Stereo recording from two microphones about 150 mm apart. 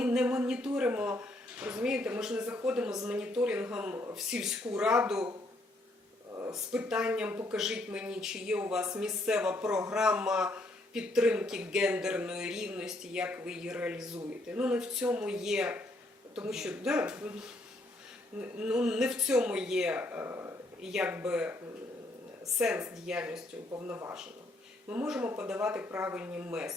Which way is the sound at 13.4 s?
5° right (ahead or behind).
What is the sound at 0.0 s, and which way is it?
Speech, 5° right (ahead or behind).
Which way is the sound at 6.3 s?
20° right (ahead or behind).